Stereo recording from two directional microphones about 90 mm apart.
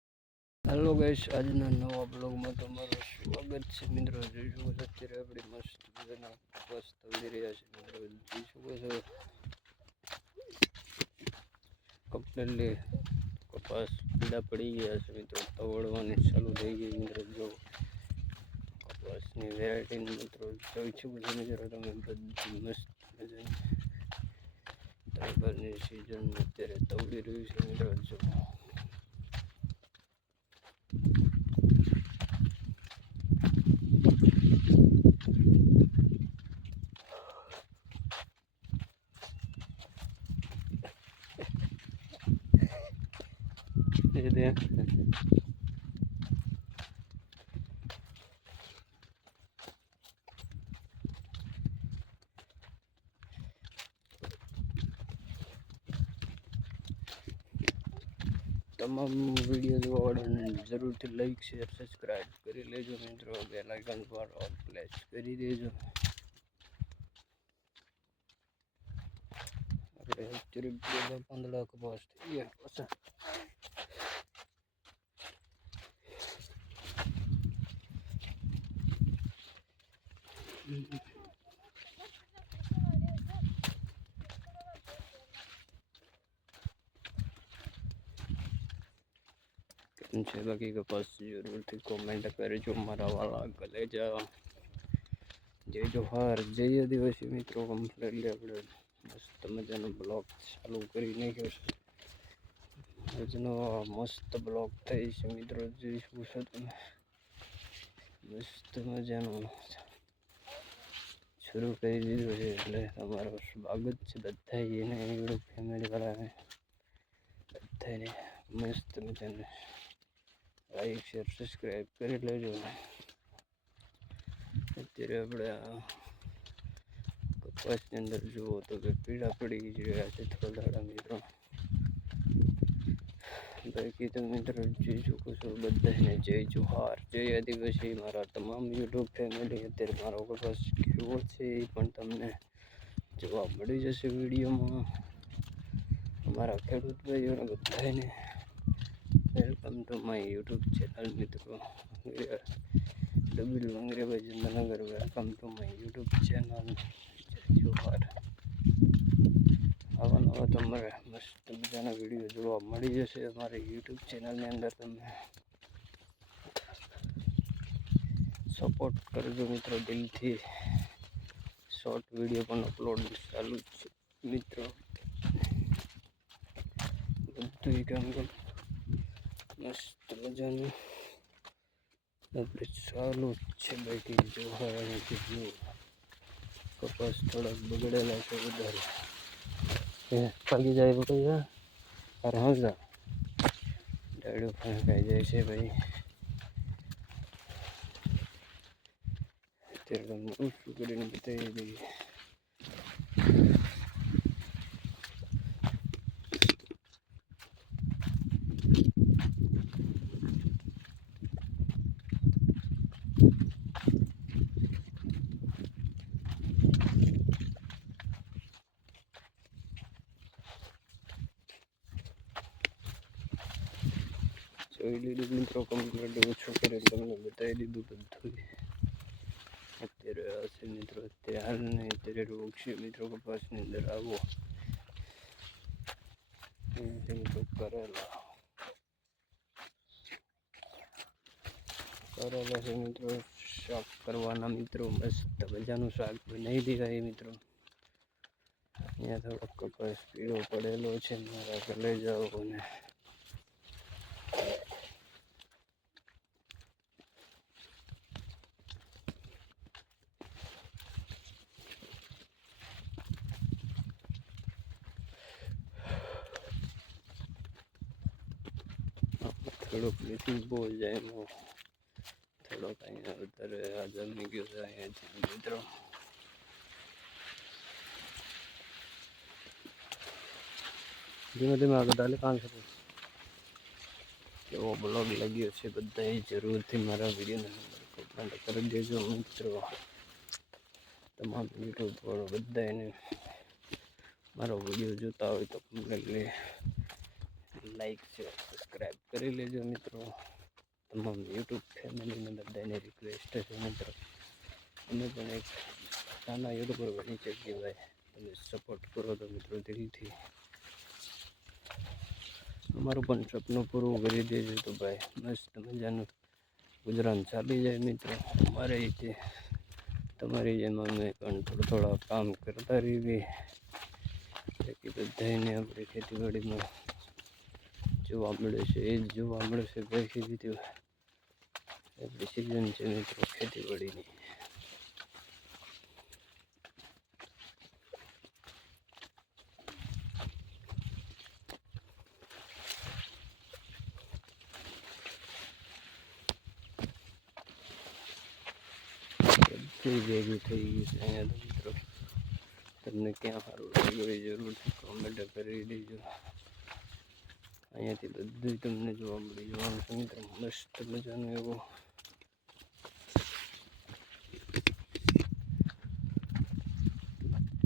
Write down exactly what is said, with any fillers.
Hello guys, આજના નવા બ્લોગમાં તમારું સ્વાગત છે મિત્રો. જોઈ શકો છો અત્યારે આપણે મસ્ત મજાના કપાસ તળી રહ્યા છે મિત્રો. જોઈ શકો છો કમ્પ્લીટલી કપાસ પીડા પડી ગયા છે મિત્રો. તવડવાની ચાલુ થઈ ગઈ મિત્રો. જો કપાસની વેરાયટી મિત્રો જોઈ શકો છો મિત્રો તમે. બધી મસ્ત મજાની ત્રાઈબરની સિઝનમાં અત્યારે તવડી રહ્યું છે મિત્રો. જો ये दे તમામ વિડીયો જોવાવાળાને જરૂરથી લાઈક શેર સબસ્ક્રાઈબ કરી લેજો મિત્રો. બેલ આઇકન પર ઓલ પ્રેસ કરી દેજો. આપણે અત્યારે પાંદડા કપાસ થઈ ગયા પાછા. કેમ છે બાકી કપાસ જરૂરથી કોમેન્ટ કરજો મારા વાલા કલેજા. જય જોહાર, જય આદિવાસી મિત્રો. કમ્પ્લીટલી આપણે મસ્ત મજાનો બ્લોગ ચાલુ કરી નાખ્યો છે. આજનો મસ્ત બ્લોગ થઈ છે મિત્રો. જોઈ શકો છો તમે. મસ્ત મજાનો શરૂ કરી દીધું છે એટલે તમારું સ્વાગત છે બધાય એને યુટ્યુબ ફેમિલી વાળાને બધાને મસ્ત મજાને લાઈક શેર સબસ્ક્રાઈબ કરી લેજો. અત્યારે આપણે કપાસની અંદર જુઓ તો કે પીળા પડી રહ્યા છે થોડા દાડા મિત્રો. બાકી તો મિત્રો જોઈ શકો છો બધાને જય જોહાર, જય આદિવાસી. મારા તમામ યુટ્યુબ ફેમિલી અત્યારે મારો કપાસ કેવો છે એ પણ તમને જોવા મળી જશે વિડીયોમાં. અમારા ખેડૂત ભાઈઓને બધાને welcome to my YouTube channel મિત્રો. Double વંગરેભાઈ Jamnanagar, welcome to my YouTube channel. જય જોહાર. આવા નવા તમારે મસ્ત મજાના વિડીયો જોવા મળી જશે અમારી યુટ્યુબ ચેનલની અંદર. તમે સપોર્ટ કરજો મિત્રો દિલથી. શોર્ટ વિડીયો પણ અપલોડ ચાલુ છે મિત્રો. બધું કામ કામ મસ્ત મજાનું આપણે ચાલુ જ છે. બાકી જોવા જો કપાસ થોડાક બગડેલા છે વધારે ભાગી જાય એવું કઈ અરે સમજા ડાળું ફાંકાઈ જાય છે ભાઈ. અત્યારે ઊંચું કરીને બતાવી દઈએ. જોઈ લીધું મિત્રો, કમ્પ્લીટ ઓછું કરીને તમને બતાવી દીધું બધું. અત્યારે આવશે મિત્રો, અત્યારે હાલ નહીં, અત્યારે રોગ છે મિત્રો કપાસની અંદર. આવો મિત્રો કરેલા કરેલા છે મિત્રો, શાક કરવાના મિત્રો. મસ્ત મજાનું શાક બનાવી દેવાય મિત્રો. અહીંયા થોડો કપાસ પીળો પડેલો છે, મારા લઈ જાઓ ને થોડોક નીચું બોલ જાય એમાં થોડોક અહીંયા વધારે આ જમી ગયો છે અહીંયાથી મિત્રો. ધીમે ધીમે આગળ ચાલે કામ છે. કેવો બ્લોગ લાગ્યો છે બધાએ જરૂરથી મારા વિડીયોને કમેન્ટ કરી દેજો મિત્રો. તમામ યુટ્યુબ પર બધાને મારો વિડીયો જોતા હોય તો કમ્પ્લીટલી લાઈક છે સબસ્ક્રાઈબ કરી લેજો મિત્રો. તમામ યુટ્યુબ ફેમિલીને બધાને રિક્વેસ્ટ છે મિત્રો, અમે પણ એક નાના યુટ્યુબર બની શકીએ ભાઈ. તમે સપોર્ટ કરો તો મિત્રો દિલથી અમારું પણ સપનું પૂરું કરી દેજો તો ભાઈ મસ્ત મજાનું ગુજરાન ચાલી જાય મિત્રો. અમારે રીતે તમારી જેમ અમે પણ થોડા થોડા કામ કરતા રહીએ બાકી બધાને આપણી ખેતીવાડીમાં જોવા મળે છે એ જ જોવા મળે છે ભાઈ. ખેતી આપણી સિઝન છે મિત્રો ખેતીવાડીની. ભેગું થઈ ગયું છે અહીંયા તો મિત્રો. તમને ક્યાં સારું લાગ્યું એ જરૂરથી કોમેન્ટ કરી દેજો. અહીંયાથી બધું તમને જોવા મળી જવાનું છે મિત્રો. મસ્ત મજાનો એવો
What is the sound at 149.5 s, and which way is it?
Speech, 25° left (ahead or behind).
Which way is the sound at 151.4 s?
20° left (ahead or behind).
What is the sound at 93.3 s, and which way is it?
Speech, 10° left (ahead or behind).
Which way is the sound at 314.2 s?
25° left (ahead or behind).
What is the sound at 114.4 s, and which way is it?
Speech, 10° left (ahead or behind).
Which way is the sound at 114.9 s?
10° left (ahead or behind).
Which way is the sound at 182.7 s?
30° left (ahead or behind).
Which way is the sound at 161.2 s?
10° left (ahead or behind).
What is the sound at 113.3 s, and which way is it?
Speech, 20° left (ahead or behind).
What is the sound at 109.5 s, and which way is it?
Speech, 10° left (ahead or behind).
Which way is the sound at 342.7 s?
15° right (ahead or behind).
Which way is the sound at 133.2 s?
10° left (ahead or behind).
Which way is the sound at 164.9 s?
15° left (ahead or behind).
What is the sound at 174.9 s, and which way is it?
Horse, 30° right (ahead or behind).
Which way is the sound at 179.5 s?
80° left.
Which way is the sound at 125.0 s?
Centre (ahead or behind).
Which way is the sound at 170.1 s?
5° left (ahead or behind).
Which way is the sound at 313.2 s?
15° left (ahead or behind).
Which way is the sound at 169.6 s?
20° right (ahead or behind).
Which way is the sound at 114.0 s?
Centre (ahead or behind).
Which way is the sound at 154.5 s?
55° left (ahead or behind).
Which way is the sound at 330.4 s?
15° left (ahead or behind).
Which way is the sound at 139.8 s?
15° left (ahead or behind).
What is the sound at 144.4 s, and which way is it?
Speech, 15° left (ahead or behind).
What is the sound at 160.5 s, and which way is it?
Speech, 5° left (ahead or behind).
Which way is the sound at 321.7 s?
10° right (ahead or behind).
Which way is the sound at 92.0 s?
20° left (ahead or behind).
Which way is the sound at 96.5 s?
40° left (ahead or behind).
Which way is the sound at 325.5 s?
10° right (ahead or behind).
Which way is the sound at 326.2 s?
10° right (ahead or behind).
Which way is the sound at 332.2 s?
10° left (ahead or behind).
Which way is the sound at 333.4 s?
5° right (ahead or behind).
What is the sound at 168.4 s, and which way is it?
Speech, 15° left (ahead or behind).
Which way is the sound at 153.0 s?
30° left (ahead or behind).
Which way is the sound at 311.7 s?
70° right (ahead or behind).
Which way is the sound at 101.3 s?
5° right (ahead or behind).